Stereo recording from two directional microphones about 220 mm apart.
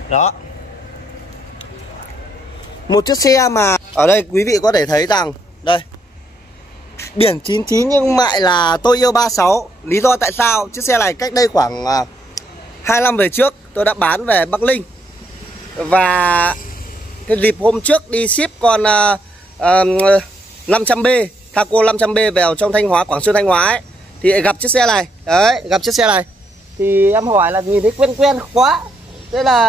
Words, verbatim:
Đó. Một chiếc xe mà ở đây quý vị có thể thấy rằng đây, biển chín chín nhưng lại là tôi yêu ba sáu. Lý do tại sao? Chiếc xe này cách đây khoảng uh, hai năm về trước tôi đã bán về Bắc Ninh. Và cái dịp hôm trước đi ship con uh, uh, năm trăm B, Thaco năm trăm B vào trong Thanh Hóa, Quảng Sơn Thanh Hóa ấy, thì gặp chiếc xe này. Đấy, gặp chiếc xe này thì em hỏi là nhìn thấy quen quen quá. Thế là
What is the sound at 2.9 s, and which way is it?
Speech, 15° left (ahead or behind).